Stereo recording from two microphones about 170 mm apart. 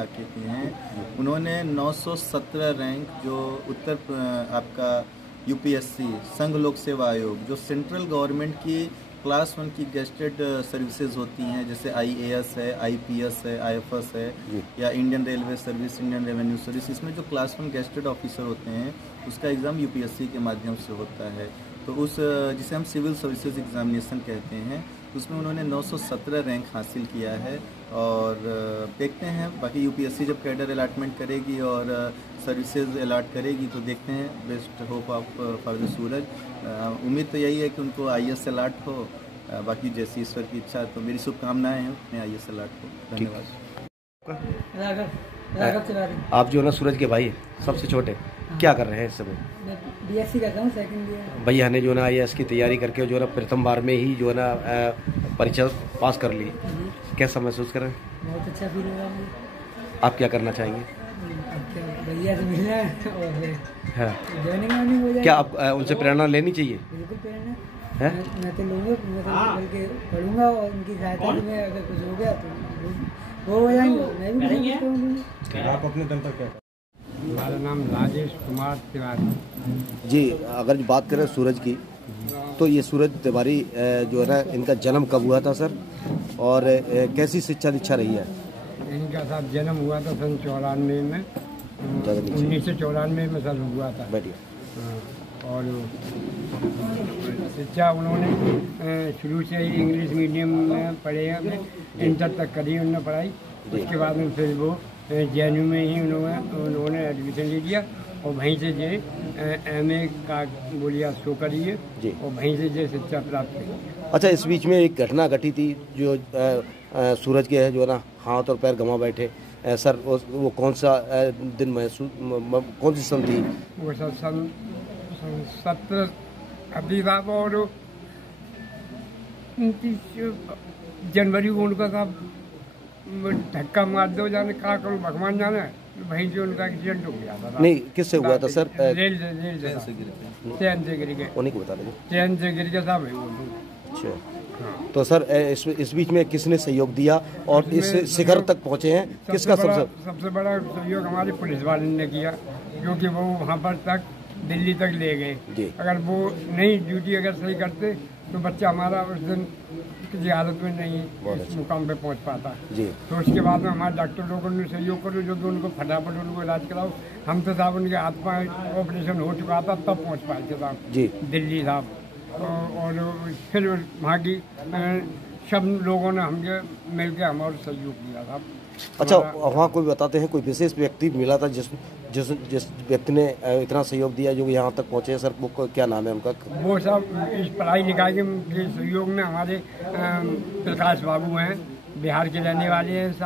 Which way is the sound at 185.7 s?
10° right (ahead or behind).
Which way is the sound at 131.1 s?
10° right (ahead or behind).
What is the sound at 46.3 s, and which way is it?
Speech, 10° right (ahead or behind).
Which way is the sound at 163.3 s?
10° right (ahead or behind).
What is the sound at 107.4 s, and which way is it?
A man's voice, 5° right (ahead or behind).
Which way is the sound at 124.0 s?
10° right (ahead or behind).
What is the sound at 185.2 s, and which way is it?
Speech, centre (ahead or behind).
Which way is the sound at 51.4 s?
10° right (ahead or behind).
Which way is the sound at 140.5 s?
10° right (ahead or behind).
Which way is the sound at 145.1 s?
10° right (ahead or behind).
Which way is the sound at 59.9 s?
5° right (ahead or behind).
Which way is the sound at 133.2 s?
10° right (ahead or behind).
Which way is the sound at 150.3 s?
10° right (ahead or behind).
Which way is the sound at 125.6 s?
10° right (ahead or behind).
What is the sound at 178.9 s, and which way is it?
A man's voice, 15° right (ahead or behind).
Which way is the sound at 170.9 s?
10° right (ahead or behind).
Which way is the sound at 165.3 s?
10° right (ahead or behind).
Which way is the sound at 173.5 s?
10° right (ahead or behind).